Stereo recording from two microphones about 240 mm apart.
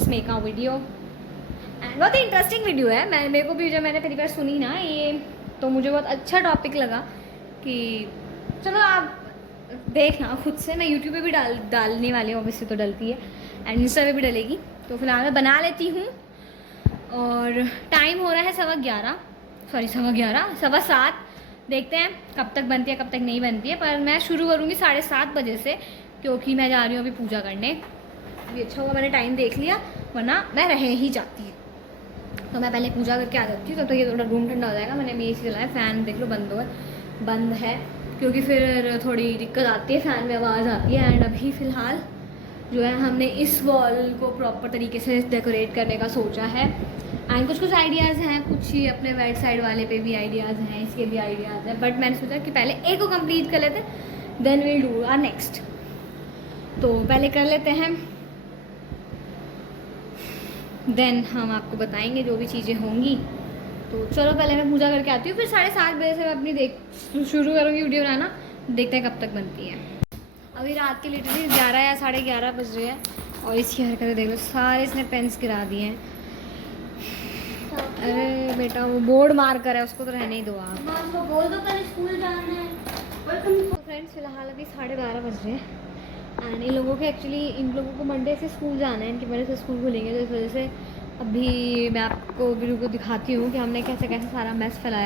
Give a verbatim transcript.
Make a video and बहुत ही interesting video है। मैं मेरे को भी जब मैंने पहली बार सुनी ना ये, तो मुझे बहुत अच्छा टॉपिक लगा कि चलो आप देखना खुद से। मैं यूट्यूब पे भी डाल डालने वाली हूँ, ऑब्वियसली तो डलती है, एंड इंस्टा पे भी डलेगी। तो फिलहाल मैं बना लेती हूँ। और टाइम हो रहा है सवा ग्यारह सॉरी सवा ग्यारह सवा सात। देखते हैं कब तक बनती है कब तक नहीं बनती है, पर मैं शुरू करूँगी साढ़े सात बजे से, क्योंकि मैं जा रही हूँ अभी पूजा करने। ये अच्छा होगा मैंने टाइम देख लिया, वरना मैं रह ही जाती है। तो मैं पहले पूजा करके आ जाती हूँ, तब तो ये थोड़ा रूम ठंडा हो जाएगा। मैंने अभी ए सी चलाया, फ़ैन देख लो बंद हो बंद है, क्योंकि फिर थोड़ी दिक्कत आती है, फ़ैन में आवाज़ आती है। एंड अभी फ़िलहाल जो है हमने इस वॉल को प्रॉपर तरीके से डेकोरेट करने का सोचा है। एंड कुछ कुछ आइडियाज़ हैं, कुछ ही अपने वेट साइड वाले पे भी आइडियाज़ हैं, इसके भी आइडियाज़ हैं, बट मैंने सोचा कि पहले एक को कंप्लीट कर लेते, then we'll do our next. तो पहले कर लेते हैं, देन हम आपको बताएंगे जो भी चीज़ें होंगी। तो चलो पहले मैं पूजा करके आती हूँ, फिर साढ़े सात बजे से मैं अपनी देख शुरू करूँगी वीडियो बनाना। देखते हैं कब तक बनती है। अभी रात के लिटरली ग्यारह या साढ़े ग्यारह बज रहे हैं, और इसकी हरकतें देख लो, सारे इसने पेन्स गिरा दिए हैं। अरे बेटा वो बोर्ड मार कर है, उसको तो रहने ही दो आप, उसको बोल दो कल स्कूल जाना है। तो फ्रेंड्स फिलहाल अभी साढ़े बारह बज रहे हैं, एंड इन लोगों के एक्चुअली इन लोगों को मंडे से स्कूल जाना है, इनकी मंडे से स्कूल खुलेंगे। तो इस वजह से अभी मैं आपको वीडियो को दिखाती हूँ कि हमने कैसे कैसे सारा मैस फैलाया।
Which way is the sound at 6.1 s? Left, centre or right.
Centre.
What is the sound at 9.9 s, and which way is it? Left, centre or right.
A woman's voice, centre.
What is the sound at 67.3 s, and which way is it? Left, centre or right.
A woman's voice, centre.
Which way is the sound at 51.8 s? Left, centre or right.
Right.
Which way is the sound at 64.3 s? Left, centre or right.
Right.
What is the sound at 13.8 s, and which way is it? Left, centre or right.
A woman's voice, centre.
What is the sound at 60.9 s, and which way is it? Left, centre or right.
A woman's voice, right.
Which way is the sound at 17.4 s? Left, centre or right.
Right.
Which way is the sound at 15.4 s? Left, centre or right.
Centre.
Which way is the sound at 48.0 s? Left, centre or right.
Right.